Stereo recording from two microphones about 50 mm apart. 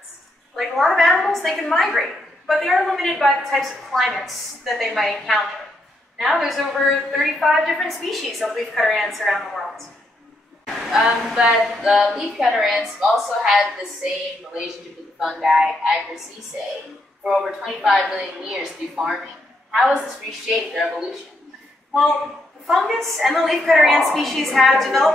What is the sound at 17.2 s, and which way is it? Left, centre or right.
A woman's voice, centre.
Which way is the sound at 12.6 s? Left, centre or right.
Centre.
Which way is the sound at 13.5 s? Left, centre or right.
Centre.